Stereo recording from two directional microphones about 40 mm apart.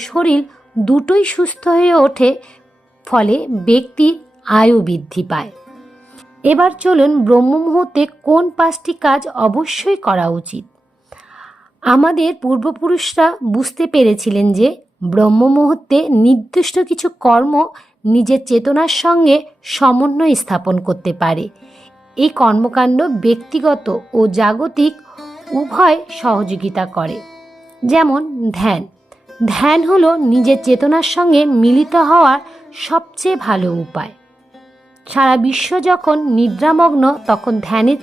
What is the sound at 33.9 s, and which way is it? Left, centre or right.
Speech, centre.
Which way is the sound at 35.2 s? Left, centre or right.
Centre.